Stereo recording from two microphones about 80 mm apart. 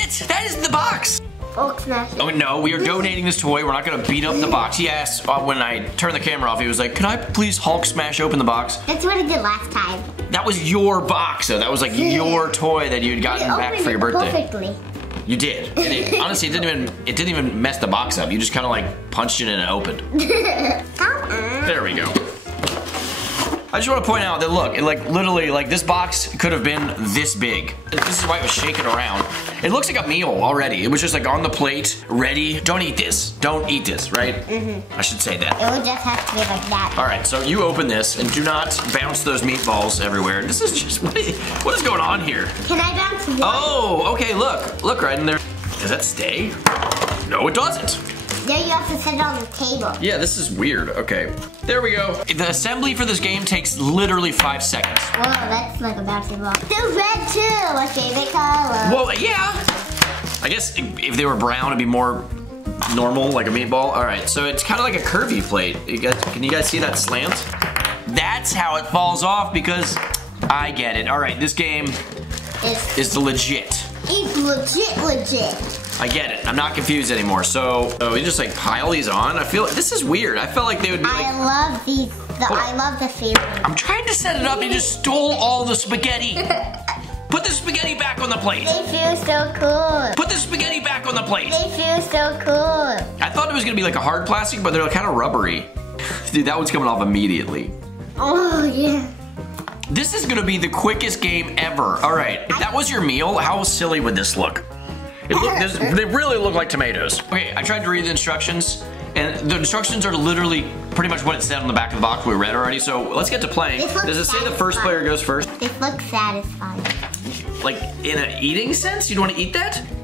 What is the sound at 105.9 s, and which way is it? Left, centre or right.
Speech, centre.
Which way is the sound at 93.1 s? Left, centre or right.
Centre.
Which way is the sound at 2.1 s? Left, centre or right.
Centre.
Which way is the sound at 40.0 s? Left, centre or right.
Centre.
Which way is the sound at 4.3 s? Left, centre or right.
Centre.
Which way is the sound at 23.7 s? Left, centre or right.
Centre.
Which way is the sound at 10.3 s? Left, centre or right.
Centre.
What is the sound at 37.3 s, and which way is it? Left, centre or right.
Speech, centre.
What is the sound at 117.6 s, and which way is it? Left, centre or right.
Speech, centre.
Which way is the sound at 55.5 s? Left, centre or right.
Right.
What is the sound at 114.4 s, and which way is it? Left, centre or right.
Speech, left.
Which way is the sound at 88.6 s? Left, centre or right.
Right.